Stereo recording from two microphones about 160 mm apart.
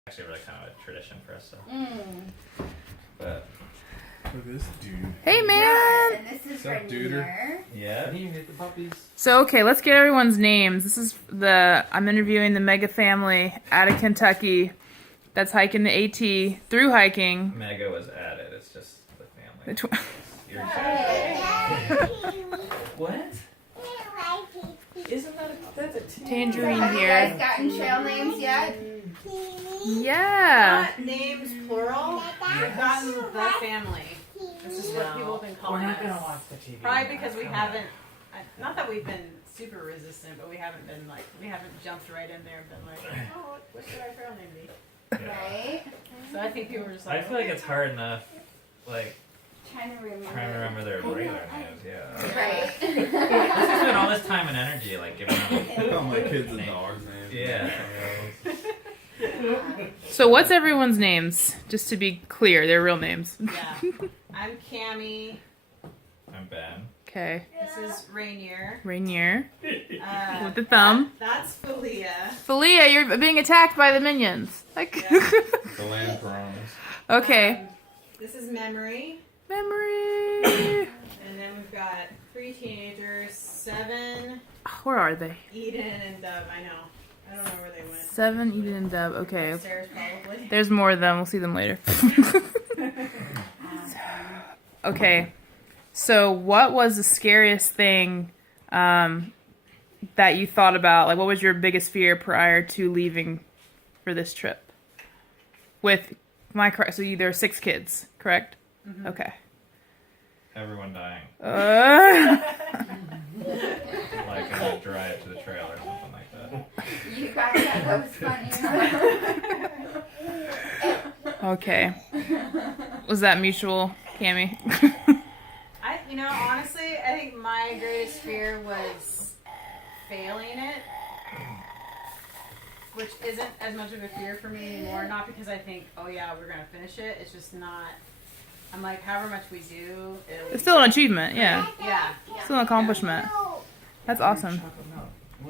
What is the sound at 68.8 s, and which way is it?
Speech, 5° left (ahead or behind).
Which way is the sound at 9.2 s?
20° left (ahead or behind).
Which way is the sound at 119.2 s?
Centre (ahead or behind).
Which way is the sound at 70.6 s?
15° left (ahead or behind).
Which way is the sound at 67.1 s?
5° left (ahead or behind).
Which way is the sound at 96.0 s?
15° left (ahead or behind).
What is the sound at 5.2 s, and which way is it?
Speech, 20° left (ahead or behind).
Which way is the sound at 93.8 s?
15° left (ahead or behind).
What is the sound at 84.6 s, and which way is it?
A woman's voice, 10° left (ahead or behind).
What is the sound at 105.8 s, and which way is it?
Speech, 10° left (ahead or behind).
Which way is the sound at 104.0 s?
10° left (ahead or behind).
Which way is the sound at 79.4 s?
5° left (ahead or behind).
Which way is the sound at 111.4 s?
5° left (ahead or behind).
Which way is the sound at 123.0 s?
5° left (ahead or behind).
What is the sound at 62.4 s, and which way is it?
Speech, 5° left (ahead or behind).